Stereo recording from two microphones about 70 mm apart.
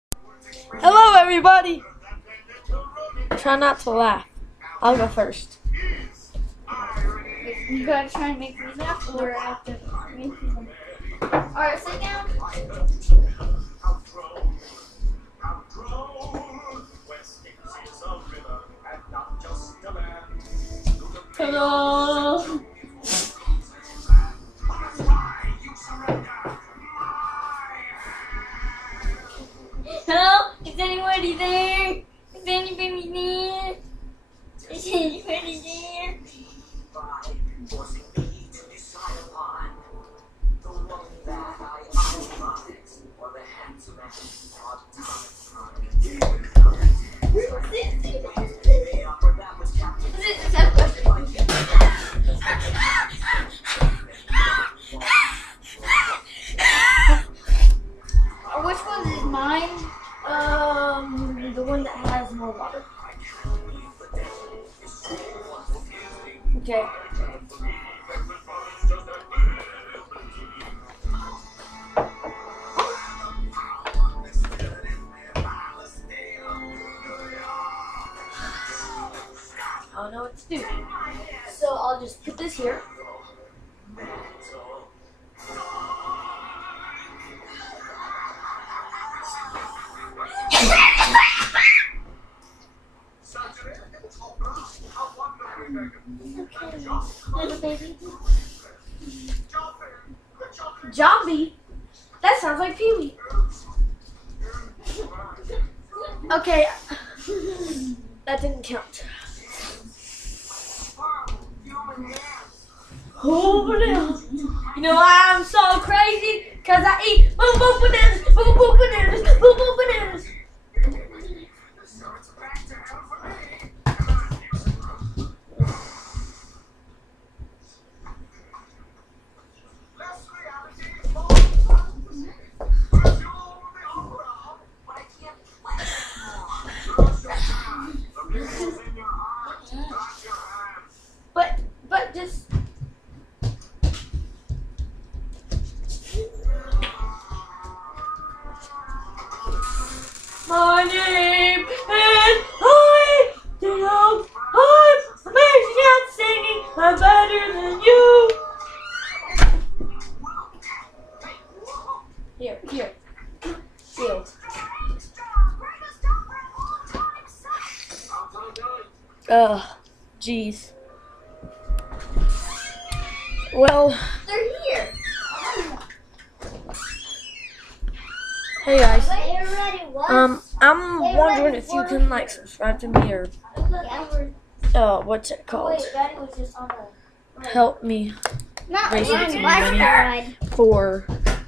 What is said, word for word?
Hello, everybody. Try not to laugh. I'll go first. You gotta try and make me laugh, or I have to make you. Alright, sit down. Hello. Hello? Is anybody there? Is anybody there? Is anybody there? Which one is mine? Um, the one that has more water. Okay. I don't know what to do. So I'll just put this here. Okay. Zombie? That sounds like Pee-wee. Okay. That didn't count. Oh, bananas. You know why I'm so crazy? Because I eat boom boom bananas, boom boom bananas, boom boom bananas. But, but just... My name is I, you know, I'm amazing at singing, I'm better than you. Here, here, field. Ugh, jeez. Well, they're here. Hey guys, um, I'm wondering if you can like subscribe to me or, uh, what's it called? Help me raise some money for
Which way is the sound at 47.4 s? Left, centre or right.
Left.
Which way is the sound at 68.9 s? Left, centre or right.
Left.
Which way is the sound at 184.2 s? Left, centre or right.
Centre.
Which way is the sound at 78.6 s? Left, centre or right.
Left.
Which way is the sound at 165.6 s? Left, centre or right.
Left.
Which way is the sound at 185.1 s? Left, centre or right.
Centre.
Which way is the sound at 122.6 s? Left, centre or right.
Left.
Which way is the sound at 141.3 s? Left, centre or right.
Centre.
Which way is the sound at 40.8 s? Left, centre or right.
Left.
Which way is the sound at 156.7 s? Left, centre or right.
Centre.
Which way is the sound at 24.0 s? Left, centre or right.
Centre.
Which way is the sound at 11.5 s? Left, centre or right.
Left.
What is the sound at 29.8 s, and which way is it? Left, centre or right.
Female singing, centre.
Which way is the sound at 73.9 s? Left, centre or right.
Right.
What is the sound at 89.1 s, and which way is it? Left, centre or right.
Music, left.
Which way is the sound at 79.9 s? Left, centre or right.
Centre.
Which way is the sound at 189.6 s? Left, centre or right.
Left.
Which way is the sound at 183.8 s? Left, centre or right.
Centre.